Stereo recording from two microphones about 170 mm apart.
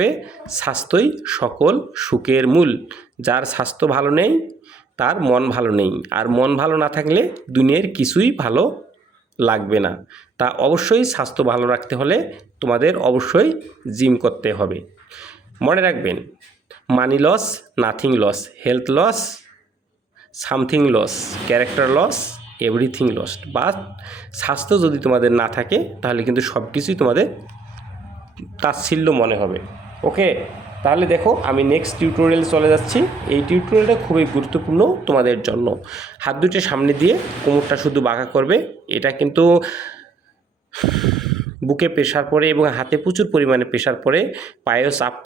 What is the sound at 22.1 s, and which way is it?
Speech, 15° left (ahead or behind).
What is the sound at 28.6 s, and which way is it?
Speech, 5° right (ahead or behind).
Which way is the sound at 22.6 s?
10° right (ahead or behind).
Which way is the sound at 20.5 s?
5° right (ahead or behind).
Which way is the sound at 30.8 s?
10° right (ahead or behind).